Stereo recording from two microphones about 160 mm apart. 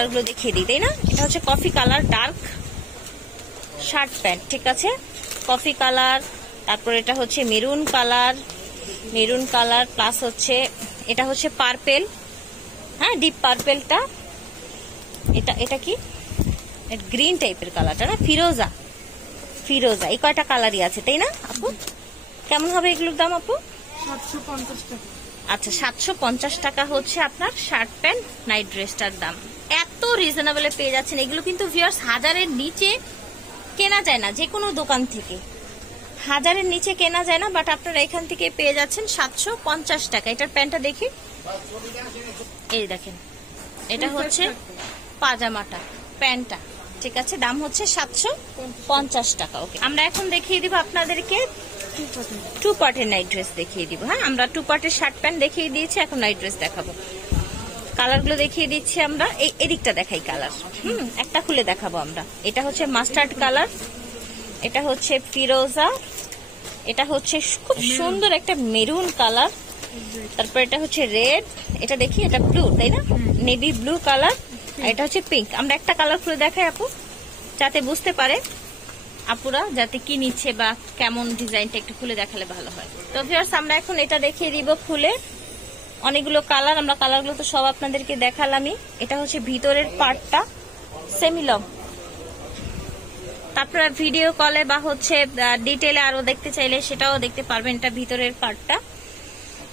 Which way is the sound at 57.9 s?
10° left (ahead or behind).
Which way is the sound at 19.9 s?
10° left (ahead or behind).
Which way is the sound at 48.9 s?
25° left (ahead or behind).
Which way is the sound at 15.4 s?
5° left (ahead or behind).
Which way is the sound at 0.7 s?
10° left (ahead or behind).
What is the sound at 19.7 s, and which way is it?
Speech, 15° left (ahead or behind).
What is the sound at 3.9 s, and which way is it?
Speech, 10° left (ahead or behind).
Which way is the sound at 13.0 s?
5° left (ahead or behind).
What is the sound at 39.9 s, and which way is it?
A woman's voice, centre (ahead or behind).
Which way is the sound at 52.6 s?
15° left (ahead or behind).